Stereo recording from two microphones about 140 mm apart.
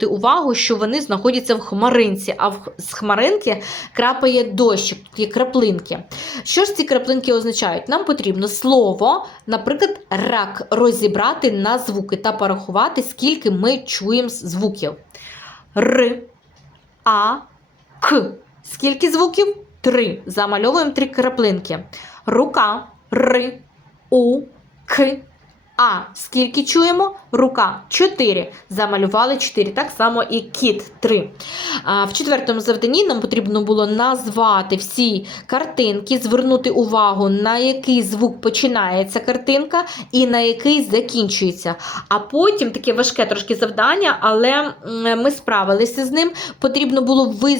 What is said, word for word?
увагу, що вони знаходяться в хмаринці, а з хмаринки крапає дощик, є краплинки. Що ж ці краплинки означають? Нам потрібно слово, наприклад, рак, розібрати на звуки та порахувати, скільки ми чуємо звуків. Р, А, К. Скільки звуків? Три. Замальовуємо три краплинки. Рука, Р, У, К, А. Скільки чуємо? Рука. Чотири. Замалювали чотири. Так само і кіт. Три. А в четвертому завданні нам потрібно було назвати всі картинки, звернути увагу, на який звук починається картинка і на який закінчується. А потім, таке важке трошки завдання, але ми справилися з ним, потрібно було визначити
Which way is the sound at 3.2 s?
15° left (ahead or behind).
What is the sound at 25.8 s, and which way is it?
A woman's voice, 25° left (ahead or behind).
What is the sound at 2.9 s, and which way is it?
Speech, 5° left (ahead or behind).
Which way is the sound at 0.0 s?
Centre (ahead or behind).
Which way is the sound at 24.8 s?
20° left (ahead or behind).